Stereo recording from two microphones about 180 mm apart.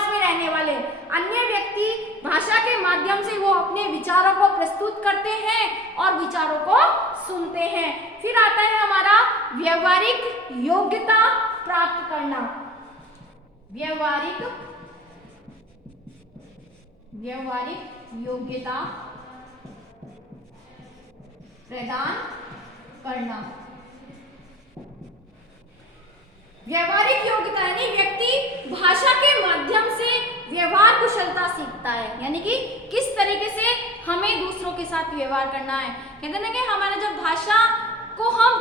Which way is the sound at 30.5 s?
20° right (ahead or behind).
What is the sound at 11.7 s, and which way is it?
A woman's voice, 15° right (ahead or behind).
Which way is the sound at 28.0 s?
30° right (ahead or behind).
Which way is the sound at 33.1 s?
10° left (ahead or behind).